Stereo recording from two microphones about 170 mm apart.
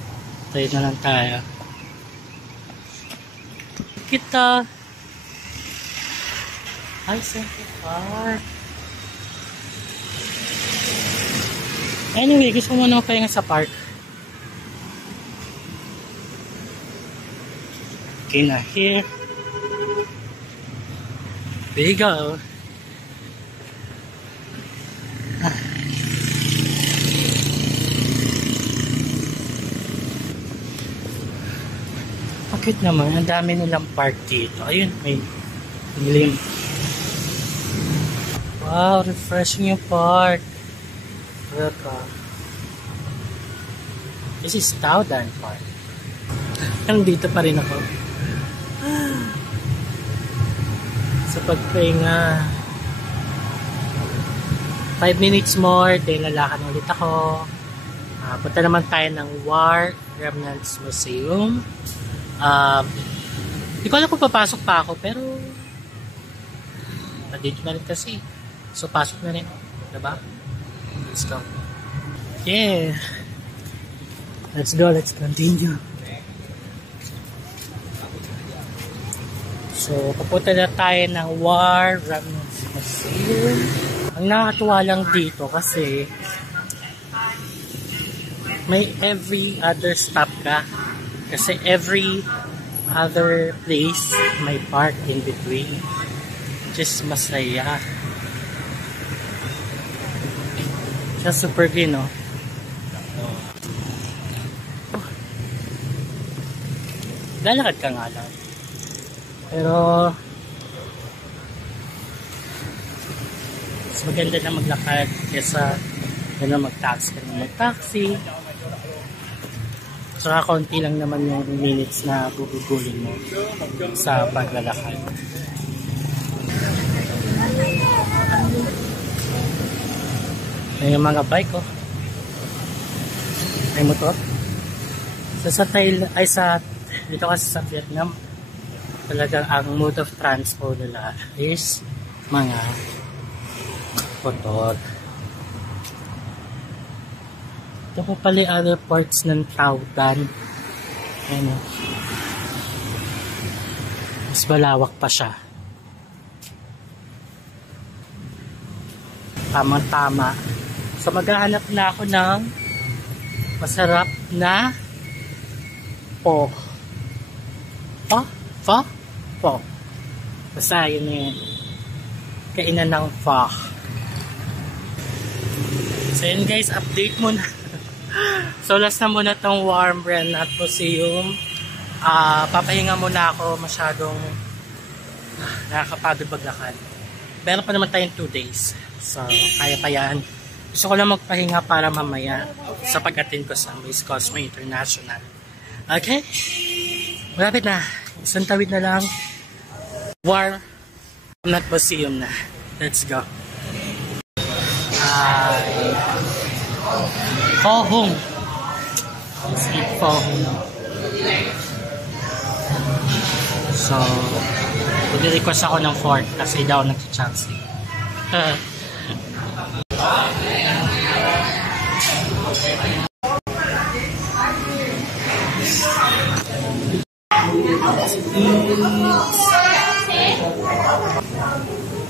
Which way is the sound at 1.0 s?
30° left (ahead or behind).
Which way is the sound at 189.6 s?
Centre (ahead or behind).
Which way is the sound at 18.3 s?
55° left (ahead or behind).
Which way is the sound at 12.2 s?
40° left (ahead or behind).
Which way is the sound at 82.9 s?
65° left (ahead or behind).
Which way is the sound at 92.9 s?
20° left (ahead or behind).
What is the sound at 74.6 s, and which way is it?
A man's voice, 15° left (ahead or behind).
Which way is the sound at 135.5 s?
15° left (ahead or behind).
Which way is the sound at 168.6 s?
Centre (ahead or behind).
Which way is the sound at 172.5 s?
15° left (ahead or behind).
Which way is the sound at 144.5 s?
40° left (ahead or behind).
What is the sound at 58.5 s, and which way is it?
Speech, centre (ahead or behind).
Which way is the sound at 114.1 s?
Centre (ahead or behind).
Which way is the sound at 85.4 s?
20° left (ahead or behind).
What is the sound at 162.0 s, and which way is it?
Speech, centre (ahead or behind).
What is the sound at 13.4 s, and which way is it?
Speech, 20° left (ahead or behind).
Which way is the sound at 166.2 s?
20° left (ahead or behind).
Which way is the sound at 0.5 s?
15° left (ahead or behind).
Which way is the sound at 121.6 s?
20° left (ahead or behind).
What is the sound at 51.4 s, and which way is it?
Speech, centre (ahead or behind).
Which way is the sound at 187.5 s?
Centre (ahead or behind).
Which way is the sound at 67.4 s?
Centre (ahead or behind).